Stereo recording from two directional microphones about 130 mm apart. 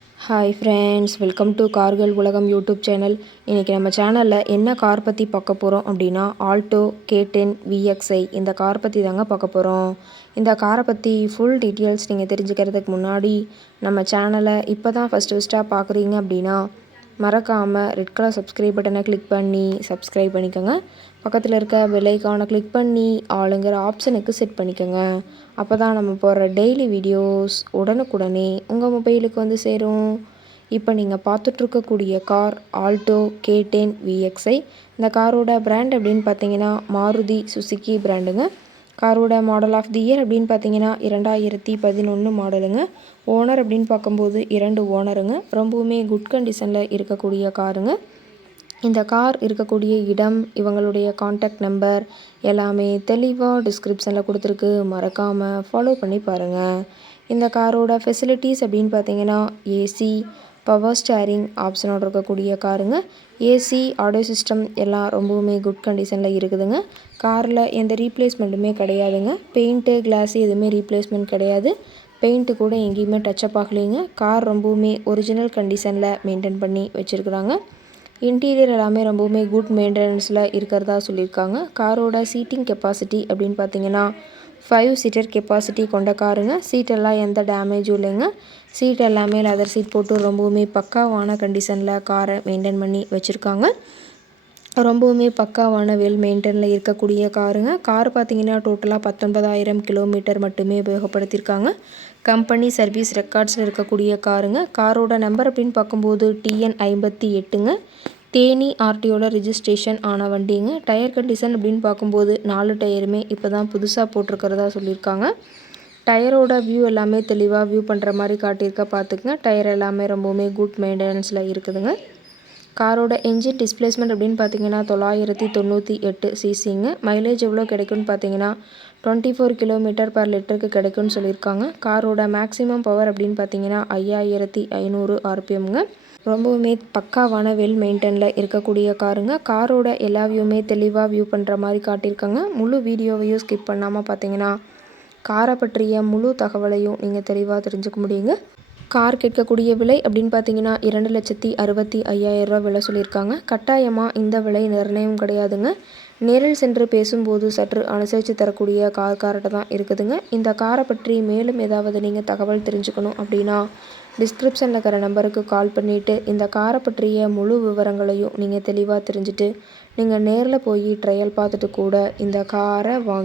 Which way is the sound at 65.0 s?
35° right (ahead or behind).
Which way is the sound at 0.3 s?
35° right (ahead or behind).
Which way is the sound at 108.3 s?
45° right (ahead or behind).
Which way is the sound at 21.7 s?
40° right (ahead or behind).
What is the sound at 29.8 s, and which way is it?
Speech, 25° right (ahead or behind).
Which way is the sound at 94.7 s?
55° right (ahead or behind).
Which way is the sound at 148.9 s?
40° right (ahead or behind).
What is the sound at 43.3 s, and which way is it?
Speech, 55° right (ahead or behind).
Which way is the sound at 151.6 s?
30° right (ahead or behind).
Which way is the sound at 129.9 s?
35° right (ahead or behind).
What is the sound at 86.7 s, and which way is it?
A woman's voice, 35° right (ahead or behind).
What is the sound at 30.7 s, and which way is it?
Speech, 35° right (ahead or behind).